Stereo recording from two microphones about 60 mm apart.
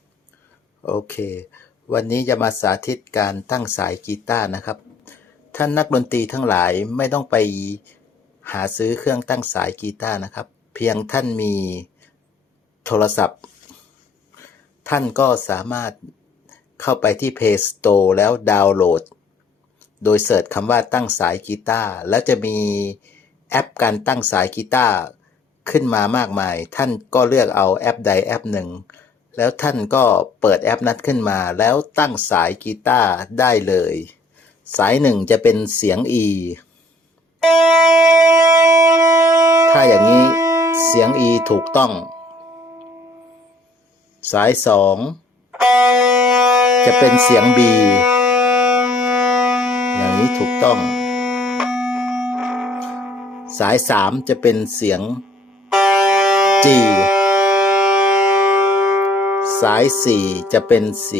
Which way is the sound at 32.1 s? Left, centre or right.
Left.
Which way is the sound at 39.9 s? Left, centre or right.
Right.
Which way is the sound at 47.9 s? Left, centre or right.
Centre.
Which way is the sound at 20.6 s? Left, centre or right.
Left.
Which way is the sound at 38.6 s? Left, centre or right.
Right.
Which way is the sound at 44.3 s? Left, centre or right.
Left.